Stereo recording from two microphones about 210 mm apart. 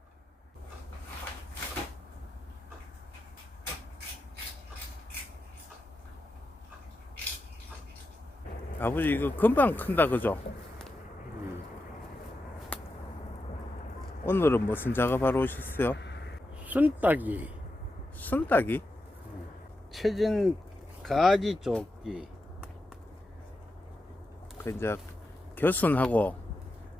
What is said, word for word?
아버지 이거 금방 큰다 그죠? 음. 오늘은 무슨 작업하러 오셨어요? 순따기. 순따기? 음. 체진 가지 쫓기. 그 이제 겨순하고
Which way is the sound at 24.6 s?
10° left (ahead or behind).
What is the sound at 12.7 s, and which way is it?
Whip, 5° left (ahead or behind).